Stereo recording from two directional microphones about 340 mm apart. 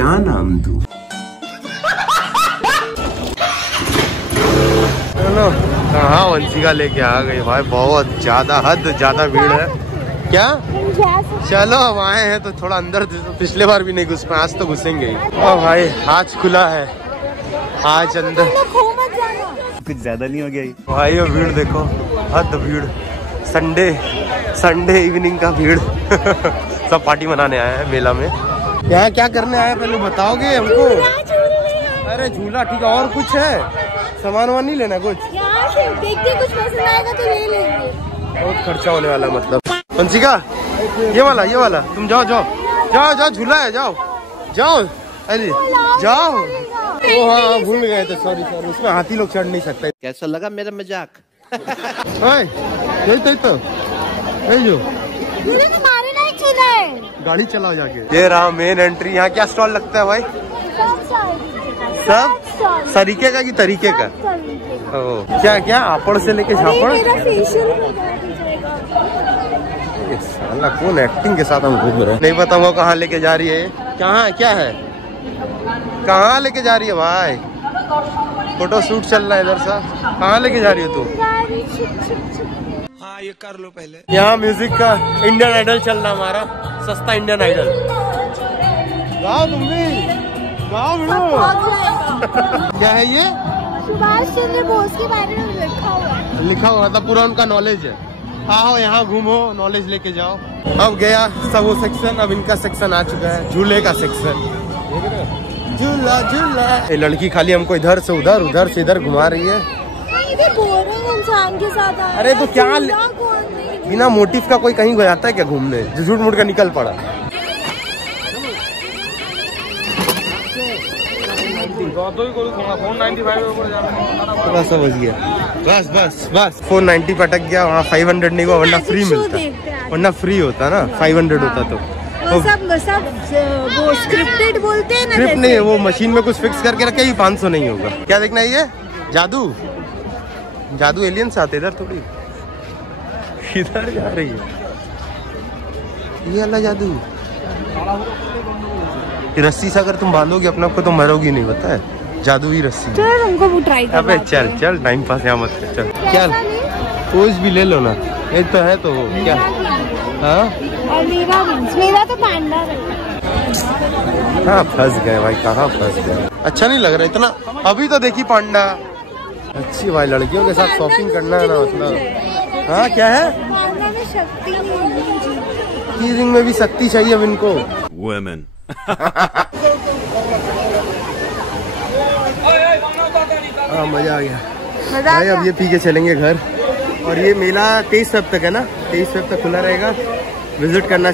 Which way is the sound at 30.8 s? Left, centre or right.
Centre.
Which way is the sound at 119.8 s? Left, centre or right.
Centre.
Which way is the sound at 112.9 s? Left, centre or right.
Left.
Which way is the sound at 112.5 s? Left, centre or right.
Centre.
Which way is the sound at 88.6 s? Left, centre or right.
Left.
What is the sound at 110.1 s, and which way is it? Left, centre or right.
Children playing, left.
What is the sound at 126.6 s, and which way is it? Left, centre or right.
Speech, centre.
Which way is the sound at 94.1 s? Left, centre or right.
Centre.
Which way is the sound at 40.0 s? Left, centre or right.
Centre.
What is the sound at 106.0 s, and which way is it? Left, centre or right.
Speech, centre.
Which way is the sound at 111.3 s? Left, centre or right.
Centre.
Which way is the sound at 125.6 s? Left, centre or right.
Right.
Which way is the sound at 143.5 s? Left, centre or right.
Centre.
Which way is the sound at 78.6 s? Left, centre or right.
Centre.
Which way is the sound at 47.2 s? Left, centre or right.
Centre.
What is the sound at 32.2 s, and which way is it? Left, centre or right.
A man's voice, centre.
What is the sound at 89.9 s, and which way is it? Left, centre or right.
Music, left.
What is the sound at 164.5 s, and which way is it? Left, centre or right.
Speech, centre.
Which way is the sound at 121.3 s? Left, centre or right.
Centre.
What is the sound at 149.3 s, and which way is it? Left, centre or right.
A man's voice, centre.